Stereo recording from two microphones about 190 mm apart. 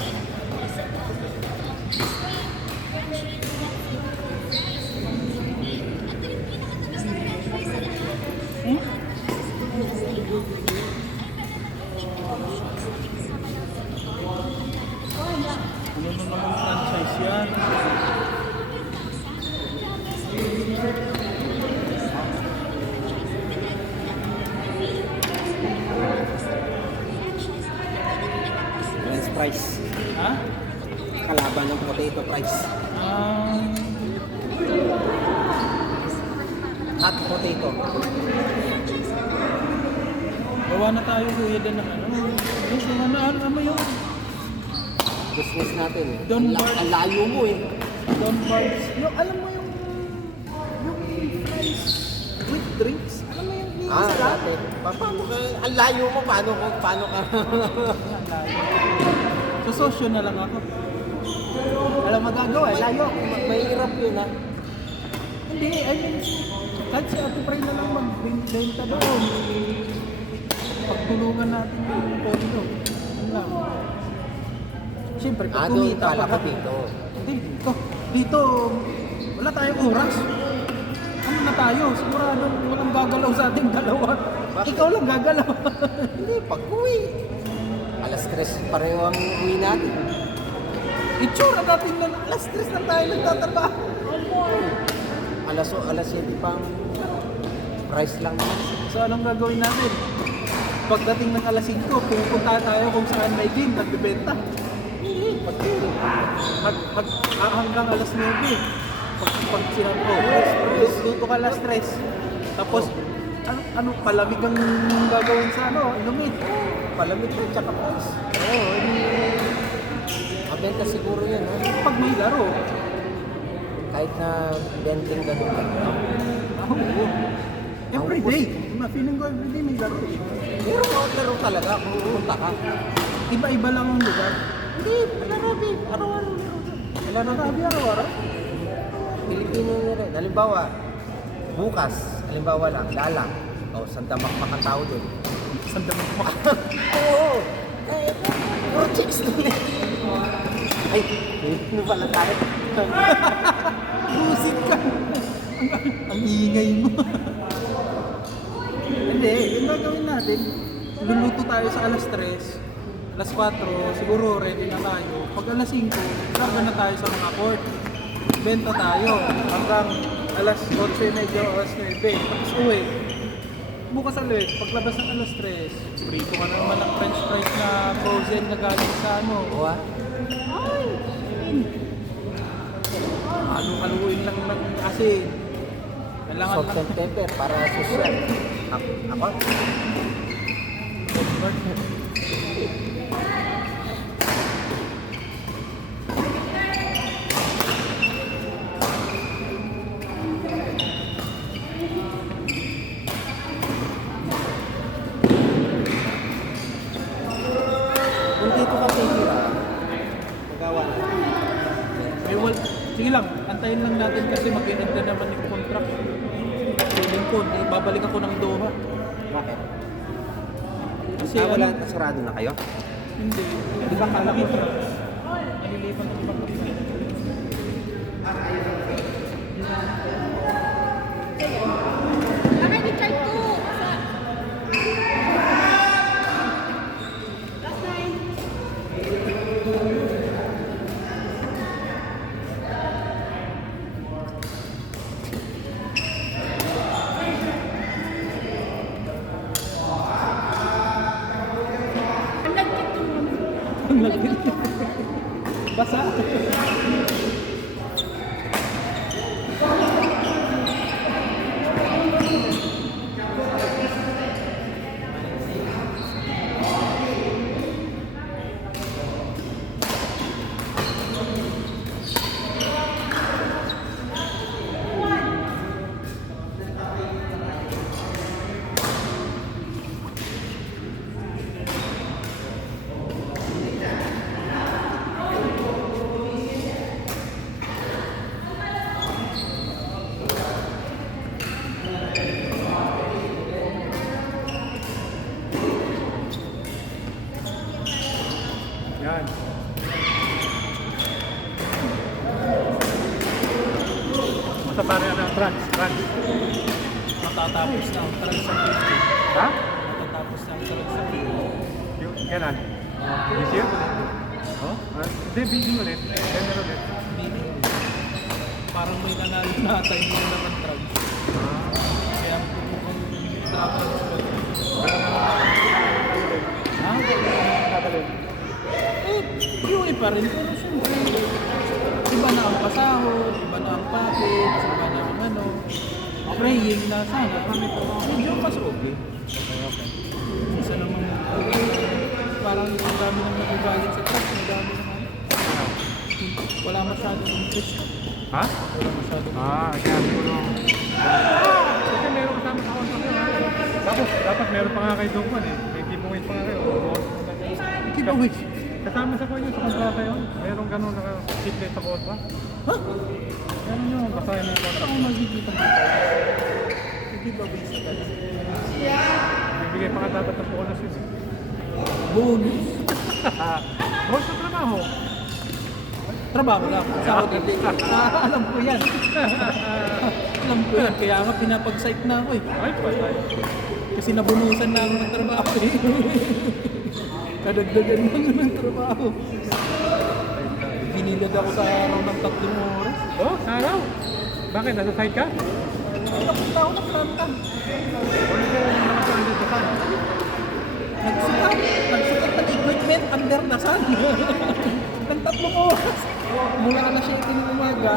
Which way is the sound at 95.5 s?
25° right (ahead or behind).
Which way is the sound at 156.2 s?
20° left (ahead or behind).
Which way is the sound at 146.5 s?
25° right (ahead or behind).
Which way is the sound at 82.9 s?
25° left (ahead or behind).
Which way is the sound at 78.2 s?
25° left (ahead or behind).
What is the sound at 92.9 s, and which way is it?
Speech, 20° left (ahead or behind).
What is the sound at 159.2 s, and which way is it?
Speech, 20° left (ahead or behind).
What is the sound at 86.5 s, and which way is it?
Speech, 25° right (ahead or behind).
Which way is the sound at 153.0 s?
20° left (ahead or behind).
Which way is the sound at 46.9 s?
25° right (ahead or behind).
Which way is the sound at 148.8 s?
25° right (ahead or behind).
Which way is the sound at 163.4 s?
25° left (ahead or behind).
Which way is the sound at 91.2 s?
25° left (ahead or behind).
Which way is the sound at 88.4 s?
25° right (ahead or behind).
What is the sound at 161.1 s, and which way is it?
Speech, 20° left (ahead or behind).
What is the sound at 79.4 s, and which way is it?
Speech, 20° left (ahead or behind).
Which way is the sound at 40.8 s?
30° left (ahead or behind).